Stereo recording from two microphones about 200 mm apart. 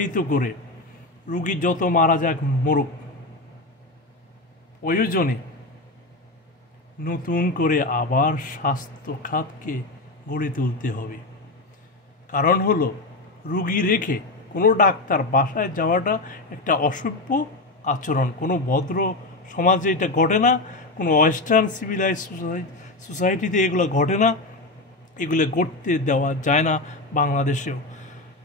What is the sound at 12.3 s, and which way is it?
A man's voice, 45° left (ahead or behind).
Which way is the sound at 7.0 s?
45° left (ahead or behind).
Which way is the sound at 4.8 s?
45° left (ahead or behind).